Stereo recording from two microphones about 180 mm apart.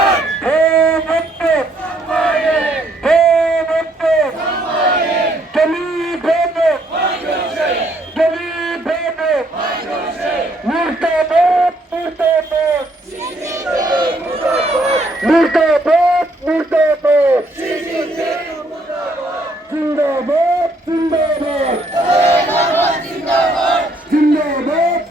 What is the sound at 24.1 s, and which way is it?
Music, 55° right (ahead or behind).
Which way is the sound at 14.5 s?
35° right (ahead or behind).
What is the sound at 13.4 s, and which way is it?
Crowd, 20° right (ahead or behind).